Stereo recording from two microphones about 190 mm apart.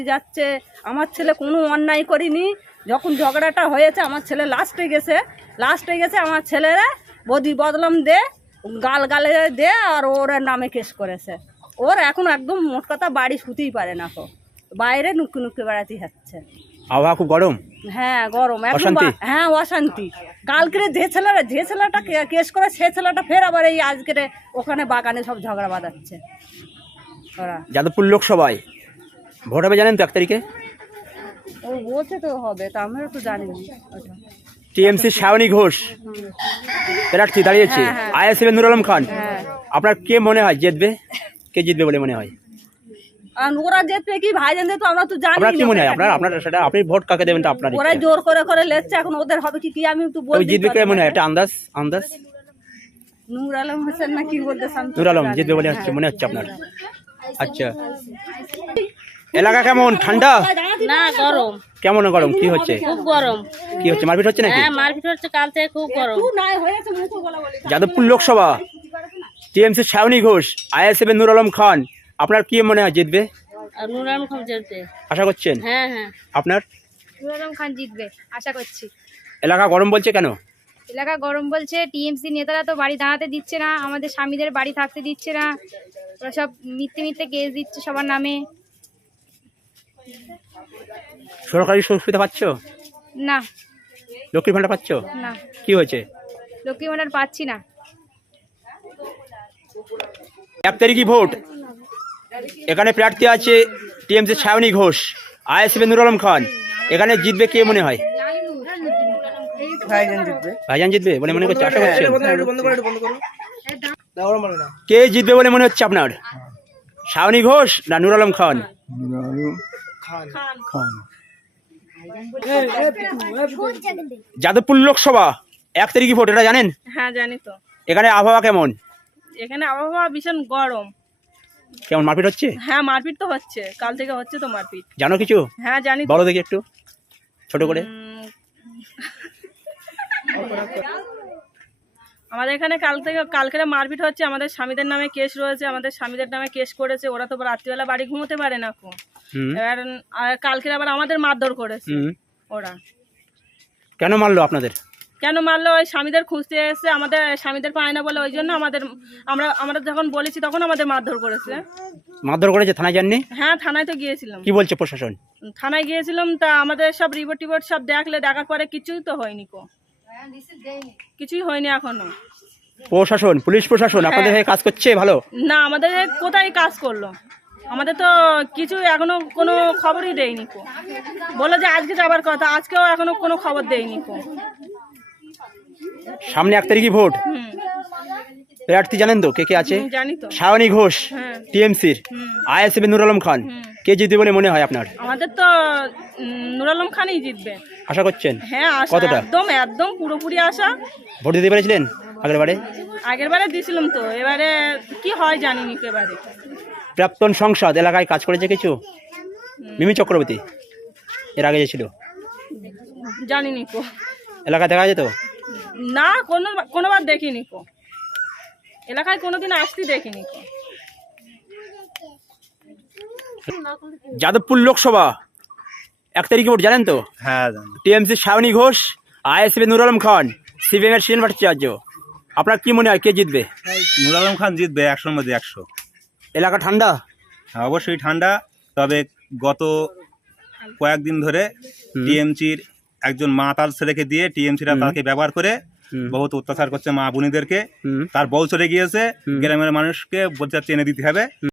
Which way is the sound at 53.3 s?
Centre (ahead or behind).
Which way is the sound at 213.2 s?
Centre (ahead or behind).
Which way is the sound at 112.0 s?
55° left (ahead or behind).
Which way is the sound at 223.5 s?
Centre (ahead or behind).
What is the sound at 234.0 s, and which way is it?
Speech, centre (ahead or behind).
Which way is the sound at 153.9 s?
5° right (ahead or behind).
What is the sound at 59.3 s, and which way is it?
Speech, 5° right (ahead or behind).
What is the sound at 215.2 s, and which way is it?
Children playing, 40° right (ahead or behind).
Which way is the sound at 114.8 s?
5° right (ahead or behind).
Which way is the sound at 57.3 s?
Centre (ahead or behind).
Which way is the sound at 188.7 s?
5° right (ahead or behind).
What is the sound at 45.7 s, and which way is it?
Speech, 10° right (ahead or behind).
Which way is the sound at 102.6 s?
5° right (ahead or behind).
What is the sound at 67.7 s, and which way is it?
A man's voice, 10° right (ahead or behind).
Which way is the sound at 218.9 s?
5° left (ahead or behind).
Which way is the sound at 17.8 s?
Centre (ahead or behind).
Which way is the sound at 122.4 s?
35° left (ahead or behind).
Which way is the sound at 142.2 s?
Centre (ahead or behind).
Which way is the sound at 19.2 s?
Centre (ahead or behind).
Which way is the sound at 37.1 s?
10° right (ahead or behind).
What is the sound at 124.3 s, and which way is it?
Speech, 5° right (ahead or behind).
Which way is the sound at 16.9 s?
10° right (ahead or behind).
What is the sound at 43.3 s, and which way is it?
A woman's voice, 5° left (ahead or behind).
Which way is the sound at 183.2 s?
Centre (ahead or behind).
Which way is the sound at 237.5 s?
5° right (ahead or behind).